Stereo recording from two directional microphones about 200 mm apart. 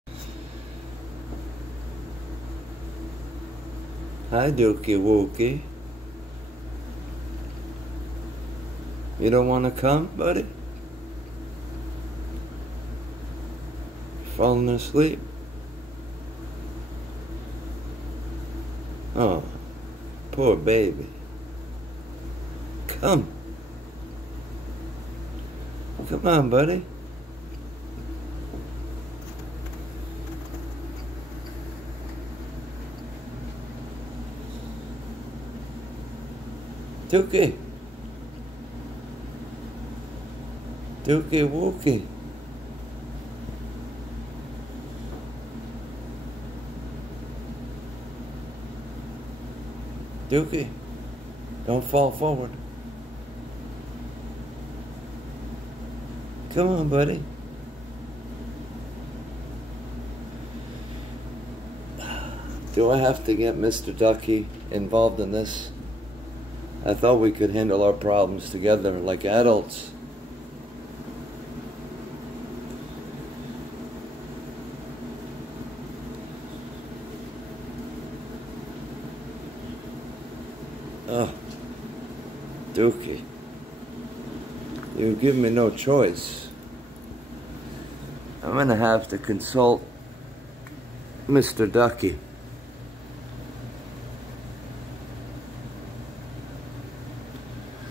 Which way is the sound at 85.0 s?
30° right (ahead or behind).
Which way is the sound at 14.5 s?
40° right (ahead or behind).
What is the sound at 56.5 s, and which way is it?
Speech, 25° right (ahead or behind).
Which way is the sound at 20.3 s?
35° right (ahead or behind).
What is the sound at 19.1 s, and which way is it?
Speech, 35° right (ahead or behind).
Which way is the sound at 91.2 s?
10° right (ahead or behind).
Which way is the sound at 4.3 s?
30° right (ahead or behind).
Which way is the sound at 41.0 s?
25° right (ahead or behind).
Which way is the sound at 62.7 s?
25° right (ahead or behind).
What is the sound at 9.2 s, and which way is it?
Speech, 35° right (ahead or behind).